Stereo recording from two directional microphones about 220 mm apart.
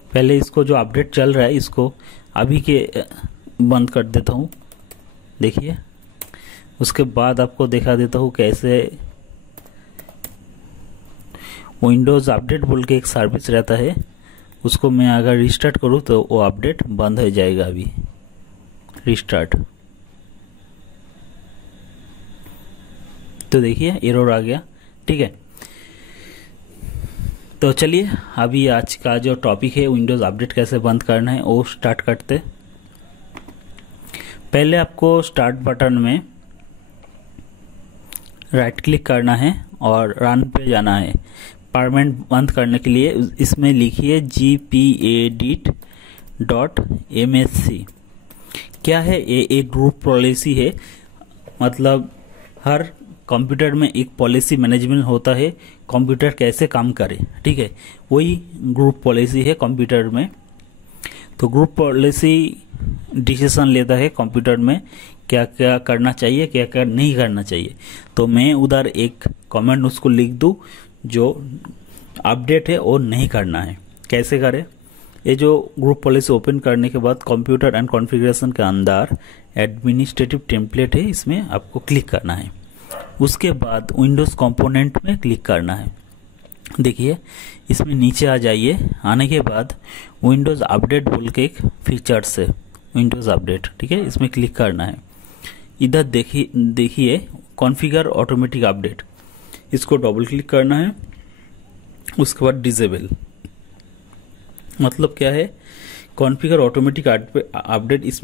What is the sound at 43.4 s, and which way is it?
Speech, 50° left (ahead or behind).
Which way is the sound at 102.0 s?
45° left (ahead or behind).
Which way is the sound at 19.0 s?
50° left (ahead or behind).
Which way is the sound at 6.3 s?
50° left (ahead or behind).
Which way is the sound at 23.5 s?
50° left (ahead or behind).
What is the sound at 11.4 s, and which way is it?
Speech, 50° left (ahead or behind).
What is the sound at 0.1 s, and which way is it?
Speech, 45° left (ahead or behind).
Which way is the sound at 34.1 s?
50° left (ahead or behind).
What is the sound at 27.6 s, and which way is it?
Speech, 45° left (ahead or behind).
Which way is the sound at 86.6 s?
50° left (ahead or behind).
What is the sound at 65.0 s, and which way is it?
Speech, 45° left (ahead or behind).